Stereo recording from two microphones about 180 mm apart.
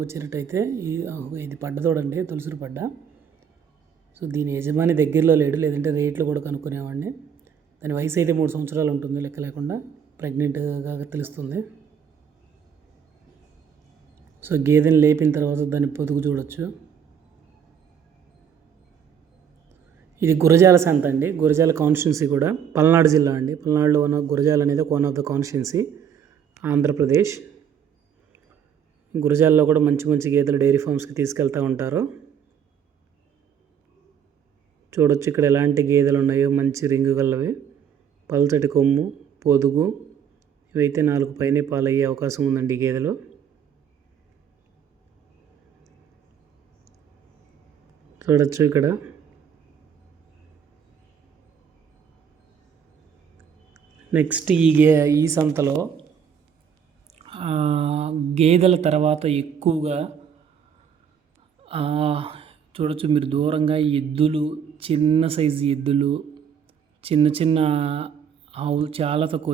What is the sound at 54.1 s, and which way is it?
Speech, 10° right (ahead or behind).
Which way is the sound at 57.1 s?
35° right (ahead or behind).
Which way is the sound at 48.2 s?
15° right (ahead or behind).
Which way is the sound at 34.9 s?
15° right (ahead or behind).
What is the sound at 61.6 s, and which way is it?
Speech, 30° right (ahead or behind).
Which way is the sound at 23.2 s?
20° right (ahead or behind).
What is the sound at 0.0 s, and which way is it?
Speech, 15° right (ahead or behind).